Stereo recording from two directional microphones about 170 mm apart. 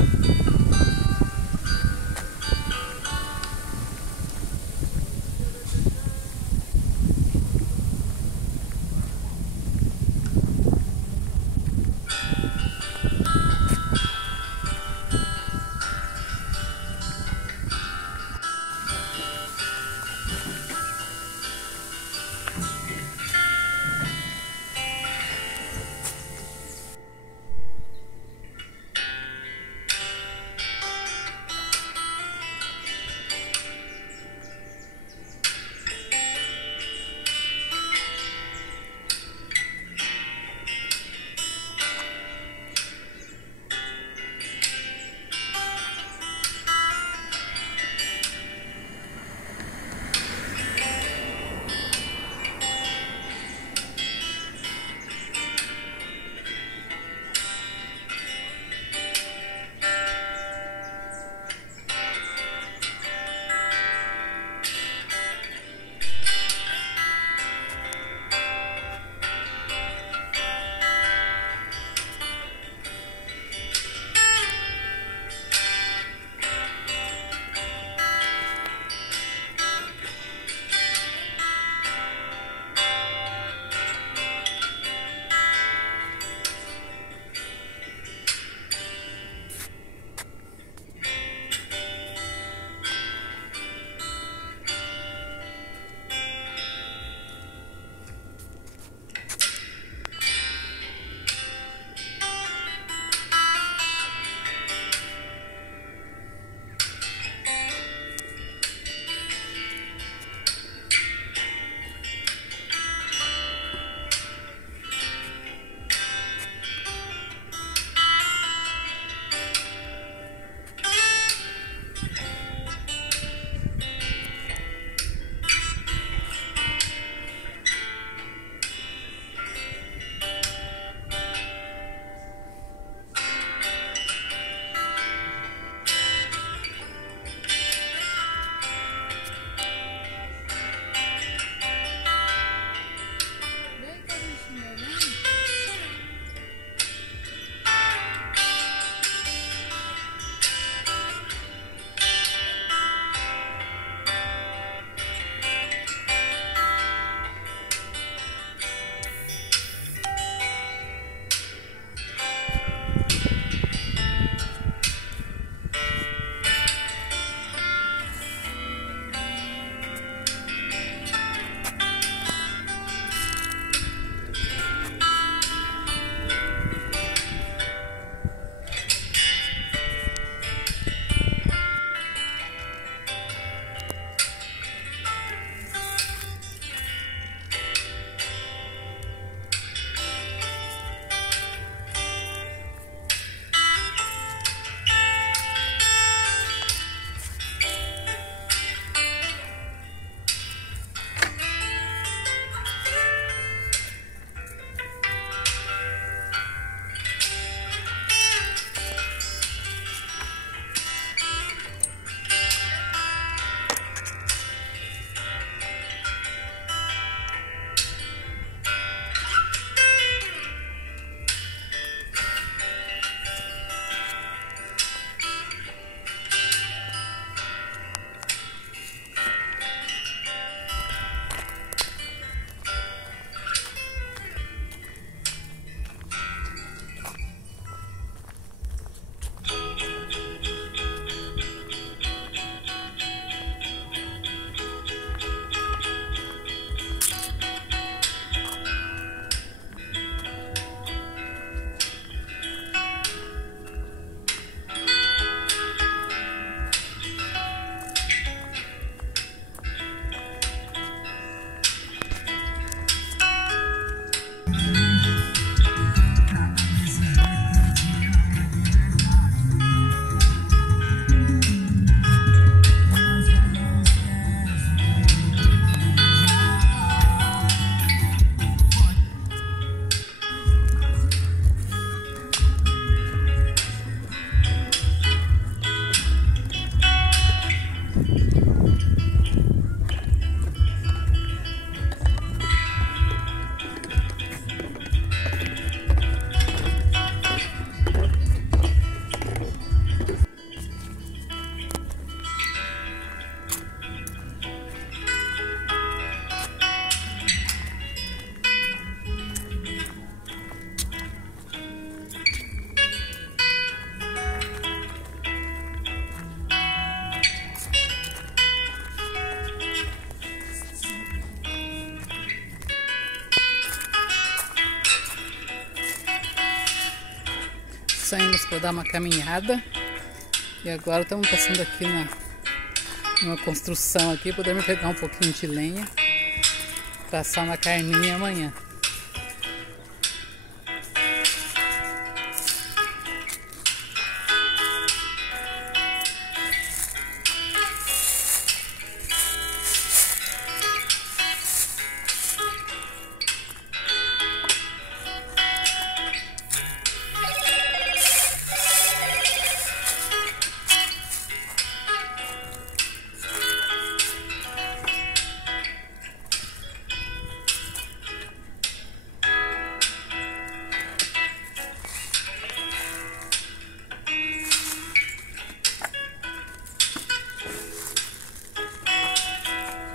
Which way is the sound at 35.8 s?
40° right (ahead or behind).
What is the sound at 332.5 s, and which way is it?
Music, 35° right (ahead or behind).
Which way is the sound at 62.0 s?
40° right (ahead or behind).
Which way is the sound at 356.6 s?
35° right (ahead or behind).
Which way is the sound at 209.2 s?
30° right (ahead or behind).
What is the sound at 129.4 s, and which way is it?
Music, 35° right (ahead or behind).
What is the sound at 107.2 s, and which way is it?
Music, 30° right (ahead or behind).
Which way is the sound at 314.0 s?
40° right (ahead or behind).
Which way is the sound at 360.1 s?
35° right (ahead or behind).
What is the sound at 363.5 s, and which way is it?
Music, 35° right (ahead or behind).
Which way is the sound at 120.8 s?
30° right (ahead or behind).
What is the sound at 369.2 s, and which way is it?
Music, 35° right (ahead or behind).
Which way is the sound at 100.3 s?
35° right (ahead or behind).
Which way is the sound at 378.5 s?
35° right (ahead or behind).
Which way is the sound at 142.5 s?
35° right (ahead or behind).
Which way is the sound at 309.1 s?
40° right (ahead or behind).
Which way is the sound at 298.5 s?
35° left (ahead or behind).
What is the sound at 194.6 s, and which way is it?
Music, 35° right (ahead or behind).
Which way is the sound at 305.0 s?
35° right (ahead or behind).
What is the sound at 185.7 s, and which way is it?
Music, 35° right (ahead or behind).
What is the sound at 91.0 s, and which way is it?
Music, 40° right (ahead or behind).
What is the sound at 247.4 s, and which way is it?
Music, 30° right (ahead or behind).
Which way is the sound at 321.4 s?
40° right (ahead or behind).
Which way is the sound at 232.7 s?
30° right (ahead or behind).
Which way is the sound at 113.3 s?
40° right (ahead or behind).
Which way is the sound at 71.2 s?
35° right (ahead or behind).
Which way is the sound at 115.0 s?
35° right (ahead or behind).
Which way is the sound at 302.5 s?
35° right (ahead or behind).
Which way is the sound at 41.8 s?
35° right (ahead or behind).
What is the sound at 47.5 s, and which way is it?
Music, 40° right (ahead or behind).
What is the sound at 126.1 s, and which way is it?
Music, 40° right (ahead or behind).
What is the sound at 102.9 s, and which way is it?
Music, 45° right (ahead or behind).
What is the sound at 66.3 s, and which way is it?
Music, 35° right (ahead or behind).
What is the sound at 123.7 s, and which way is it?
Music, 35° right (ahead or behind).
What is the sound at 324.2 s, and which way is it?
Music, 40° right (ahead or behind).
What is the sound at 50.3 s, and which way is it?
Music, 70° right (ahead or behind).